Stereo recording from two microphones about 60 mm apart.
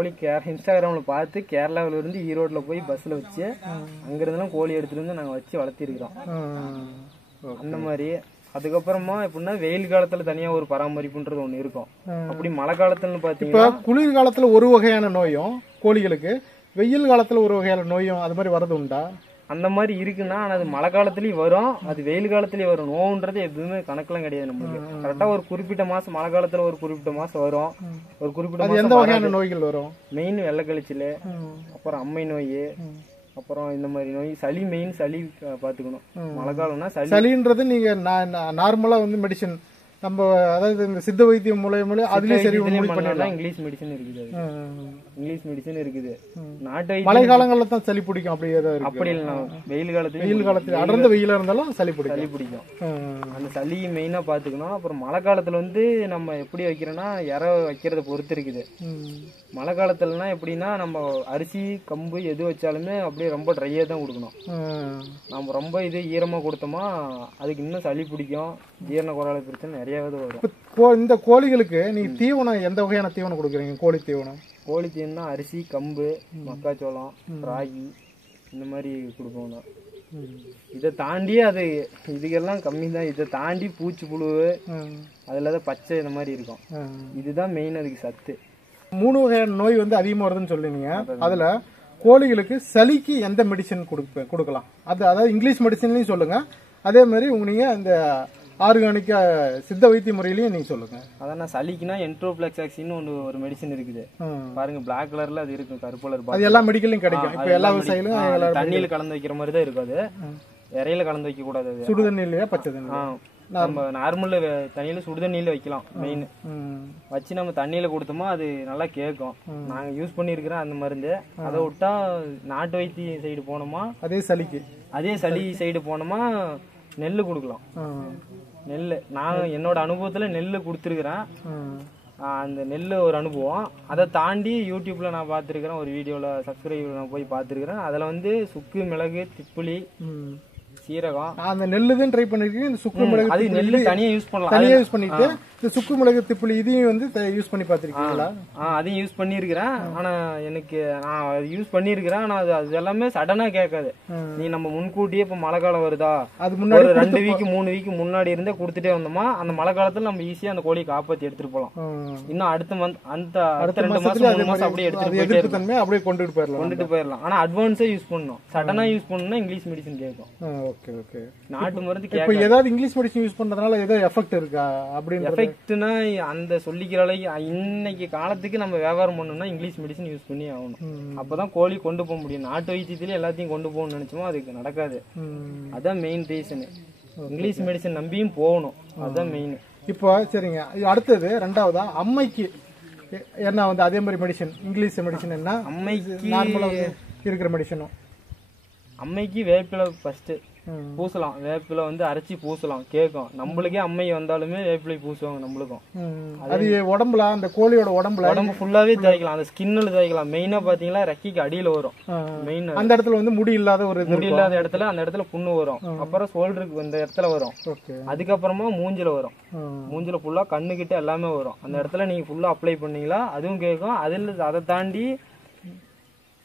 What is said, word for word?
இன்ஸ்டாகிராம்ல பார்த்து கேரளாவில இருந்து ஈரோட்ல போய் பஸ்ல வச்சு அங்க இருந்தெல்லாம் கோழி எடுத்துட்டு வந்து நாங்க வச்சு வளர்த்திருக்கிறோம். அந்த மாதிரி அதுக்கப்புறமா எப்படின்னா வெயில் காலத்துல தனியா ஒரு பராமரிப்புன்றது ஒண்ணு இருக்கும். அப்படி மழை காலத்துல பாத்தீங்கன்னா குளிர் காலத்துல ஒரு வகையான நோயும் கோழிகளுக்கு, வெயில் காலத்துல ஒரு வகையான நோயும் அது மாதிரி வரது உண்டா? அந்த மாதிரி இருக்குன்னா அது மழை காலத்துலயும் வரும், அது வெயில் காலத்துலயும் வரும். நோவுன்றது எதுவுமே கணக்கெல்லாம் கிடையாது நம்மளுக்கு. கரெக்டா ஒரு குறிப்பிட்ட மாசம் மழை காலத்துல ஒரு குறிப்பிட்ட மாசம் வரும், ஒரு குறிப்பிட்ட எந்த வகையான நோய்கள் வரும்? மெயின் வெள்ளை கழிச்சல், அப்புறம் அம்மை நோய், அப்புறம் இந்த மாதிரி நோய். சளி மெயின் சளி பாத்துக்கணும். மழை காலம்னா சளி சளின்றது நீங்க நார்மலா வந்து மெடிசன் நம்ம அதாவது இந்த சித்த வைத்தியம் மூலமா அதுலயே சரி பண்ணலாம். இங்கிலீஷ் மெடிசன் இருக்குது, இங்கிலீஷ் மெடிசன் இருக்குது. நாட்டு மழை காலங்கள்ல தான் சளி பிடிக்கும். அப்படி ஏதாவது அப்படி இல்ல வெயில் காலத்துல வெயில் காலத்துல அடர்ந்த வெயிலா இருந்தாலும் சளி பிடிக்கும் சளி பிடிக்கும் அந்த சளி மெயினா பாத்துக்கணும். அப்புறம் மழை காலத்துல வந்து நம்ம எப்படி வைக்கிறோம்னா இற வைக்கிறத பொறுத்து இருக்குது. மழை காலத்துலனா எப்படின்னா நம்ம அரிசி கம்பு எது வச்சாலுமே அப்படியே ரொம்ப ட்ரையா தான் கொடுக்கணும். நம்ம ரொம்ப இது ஈரமா கொடுத்தோமா அதுக்கு இன்னும் சளி பிடிக்கும், ஜீரண கோளாறு பிரச்சனை நிறையவே வரும். இந்த கோழிகளுக்கு நீங்க தீவனம் எந்த வகையான தீவனம் கொடுக்குறீங்க? கோழி தீவனம் கோழி தீவனம் அரிசி கம்பு மக்காச்சோளம் ராகி இந்த மாதிரி கொடுக்கணும். இதை தாண்டி அது இதுக்கெல்லாம் கம்மி தான். இதை தாண்டி பூச்சி புழு அதுல பச்சை இந்த மாதிரி இருக்கும். இதுதான் மெயின் அதுக்கு சத்து. மூணு வகையான நோய் வந்து அதிகமா வருதுன்னு சொல்லுவீங்க. அதுல கோழிகளுக்கு சளிக்கு எந்த மெடிசன் கொடுக்கலாம்? அது அதாவது இங்கிலீஷ் மெடிசன்லயும் சொல்லுங்க, அதே மாதிரி நீங்க அந்த ஆர்கானிக்கா சித்த வைத்திய முறையிலயும் நீங்க சொல்லுங்க. அதான் சளிக்குனா என்ட்ரோபிளாக்சாக்சின்னு ஒன்று ஒரு மெடிசன் இருக்குது பாருங்க, பிளாக் கலர்ல அது இருக்கும், கருப்பு கலர். அது எல்லா மெடிக்கல்லையும் கிடைக்கும். இப்ப எல்லா விவசாயிலும் தண்ணியில கலந்து வைக்கிற மாதிரி தான் இருக்கும். அது இறையில கலந்து வைக்க கூடாது. சுடு தண்ணியிலயா பச்சை தண்ணி? நம்ம நார்மல்ல தண்ணியில சுடு தண்ணியில வைக்கலாம். மெயின் வச்சு நம்ம தண்ணியில கொடுத்தோமா அது நல்லா கேட்கும். நாங்க யூஸ் பண்ணி இருக்கிறோம் அந்த மருந்து. அதை விட்டா நாட்டு வைத்திய சைடு போனோமா அதே சளிக்கு அதே சளி சைடு போனோமா நெல்லு கொடுக்கலாம். நெல்லு நான் என்னோட அனுபவத்துல நெல்லு கொடுத்துருக்கிறேன். அந்த நெல்லு ஒரு அனுபவம். அதை தாண்டி யூடியூப்ல நான் பார்த்துருக்கிறேன், ஒரு வீடியோல சப்ஸ்கிரைப் நான் போய் பார்த்துருக்கிறேன். அதுல வந்து சுக்கு மிளகு திப்புளி சீரகம் அந்த நெல்லு தான் ட்ரை பண்ணிருக்கீங்க. இந்த சுக்கு மிளகு அது நெல்லு தனியா யூஸ் பண்ணலாம், தனியா யூஸ் பண்ணிட்டு இந்த சுக்கு மிளகு திப்புளி இதையும் வந்து யூஸ் பண்ணி பாத்திருக்கீங்களா? அதையும் யூஸ் பண்ணிருக்கிறேன். ஆனா எனக்கு நான் யூஸ் பண்ணிருக்கிறேன். ஆனா அது அது எல்லாமே சடனா கேட்காது. நீ நம்ம முன்கூட்டியே இப்ப மழை காலம் வருதா அது முன்னாடி ஒரு ரெண்டு வீக் மூணு வீக் முன்னாடி இருந்தே கொடுத்துட்டே வந்தோமா அந்த மழை காலத்துல நம்ம ஈஸியா அந்த கோழியை காப்பாத்தி எடுத்துட்டு போலாம். இன்னும் அடுத்த மந்த் அந்த அடுத்த ரெண்டு மாசம் மூணு மாசம் அப்படியே எடுத்துட்டு போயிட்டே அப்படியே கொண்டுட்டு போயிடலாம் கொண்டுட்டு போயிடலாம் ஆனா அட்வான்ஸா யூஸ் பண்ணணும். சடனா யூஸ் பண்ணணும்னா இங்கிலீஷ் மெடிசன் கேட்கும். ஓகே ஓகே நாட்டு மருந்து இப்ப ஏதாவது இங்கிலீஷ் மெடிசன் யூஸ் பண்றதுனால ஏதாவது எஃபெக்ட் இருக்கா? அப்படின்னு எஃபெக்ட்னா அந்த சொல்லிக்கிற அளவுக்கு இன்னைக்கு காலத்துக்கு நம்ம வியாபாரம் பண்ணணும்னா இங்கிலீஷ் மெடிசன் யூஸ் பண்ணி ஆகணும். அப்பதான் கோழி கொண்டு போக முடியும். நாட்டு வைத்தியத்திலே எல்லாத்தையும் கொண்டு போகணும்னு நினைச்சோமோ அதுக்கு நடக்காது. அதான் மெயின் ரீசன். இங்கிலீஷ் மெடிசன் நம்பியும் போகணும். அதான் மெயின். இப்போ சரிங்க, அடுத்தது ரெண்டாவதா அம்மைக்கு என்ன வந்து அதே மாதிரி மெடிசன் இங்கிலீஷ் மெடிசன் என்ன? அம்மைக்கு நார்மலா இருக்கிற மெடிசனும் அம்மைக்கு வேப்பிலை ஃபர்ஸ்ட் பூசலாம். வேப்பிலை வந்து அரைச்சி பூசலாம், கேட்கும். நம்மளுக்கே அம்மை வந்தாலுமே வேப்பிலை பூசுவாங்க நம்மளுக்கும். அது உடம்புல அந்த கோழியோட உடம்புல உடம்பு ஃபுல்லாவே தேய்க்கலாம். அந்த ஸ்கின்ல தேய்க்கலாம். மெயினா பாத்தீங்கன்னா ரெக்கைக்கு அடியில வரும். மெயின் அந்த இடத்துல வந்து முடி இல்லாத ஒரு முடி இல்லாத இடத்துல அந்த இடத்துல புண்ணு வரும். அப்புறம் ஷோல்டருக்கு இந்த இடத்துல வரும். அதுக்கப்புறமா மூஞ்சில வரும். மூஞ்சில ஃபுல்லா கண்ணு கிட்ட எல்லாமே வரும். அந்த இடத்துல நீங்க ஃபுல்லா அப்ளை பண்ணீங்களா அதுவும் கேட்கும். அதுல அதை தாண்டி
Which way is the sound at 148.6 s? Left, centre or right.
Centre.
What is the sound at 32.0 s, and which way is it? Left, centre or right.
Speech, right.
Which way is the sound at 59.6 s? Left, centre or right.
Centre.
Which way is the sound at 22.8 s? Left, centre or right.
Centre.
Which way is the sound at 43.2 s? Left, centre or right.
Right.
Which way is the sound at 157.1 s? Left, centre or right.
Centre.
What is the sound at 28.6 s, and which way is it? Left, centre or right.
A man's voice, left.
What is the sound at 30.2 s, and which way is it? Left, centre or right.
Speech, right.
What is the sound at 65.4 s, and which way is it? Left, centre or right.
Speech, centre.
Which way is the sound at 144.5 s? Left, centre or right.
Left.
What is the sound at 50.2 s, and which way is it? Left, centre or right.
A man's voice, left.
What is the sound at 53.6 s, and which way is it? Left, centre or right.
A man's voice, right.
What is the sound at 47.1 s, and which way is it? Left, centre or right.
A man's voice, left.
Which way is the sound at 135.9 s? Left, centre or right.
Centre.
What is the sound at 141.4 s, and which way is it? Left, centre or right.
Speech, left.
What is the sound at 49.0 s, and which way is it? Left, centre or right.
A man's voice, right.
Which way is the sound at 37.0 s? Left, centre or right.
Left.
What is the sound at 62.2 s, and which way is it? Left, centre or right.
A man's voice, right.